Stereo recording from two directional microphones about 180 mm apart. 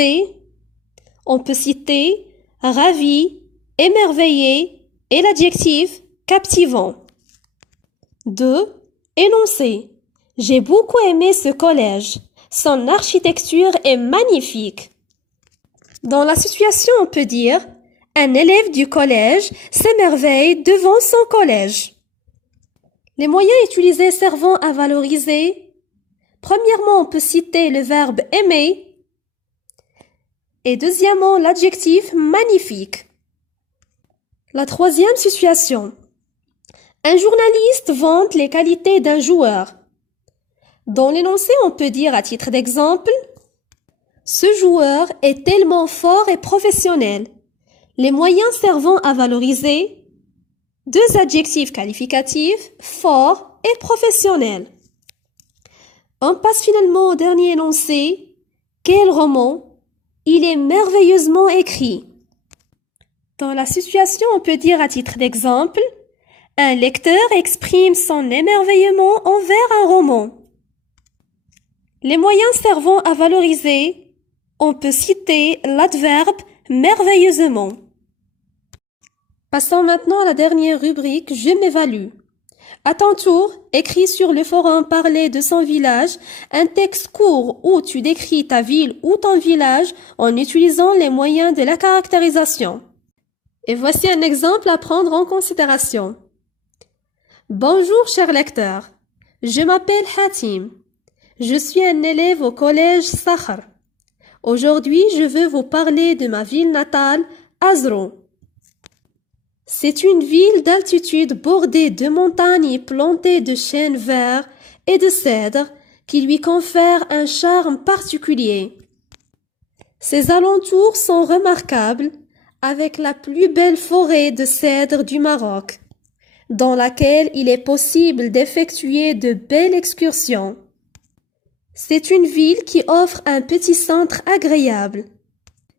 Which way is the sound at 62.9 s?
30° left (ahead or behind).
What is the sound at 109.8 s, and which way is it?
A woman's voice, 40° left (ahead or behind).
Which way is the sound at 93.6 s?
30° left (ahead or behind).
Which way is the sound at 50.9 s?
35° left (ahead or behind).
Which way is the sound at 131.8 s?
45° left (ahead or behind).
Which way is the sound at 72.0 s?
30° left (ahead or behind).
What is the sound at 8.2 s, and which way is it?
A woman's voice, 40° left (ahead or behind).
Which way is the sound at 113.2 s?
40° left (ahead or behind).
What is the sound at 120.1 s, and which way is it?
A woman's voice, 45° left (ahead or behind).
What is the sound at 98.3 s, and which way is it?
A woman's voice, 45° left (ahead or behind).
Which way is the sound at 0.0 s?
50° left (ahead or behind).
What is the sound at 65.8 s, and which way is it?
A woman's voice, 40° left (ahead or behind).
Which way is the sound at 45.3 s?
40° left (ahead or behind).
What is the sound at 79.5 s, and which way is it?
A woman's voice, 35° left (ahead or behind).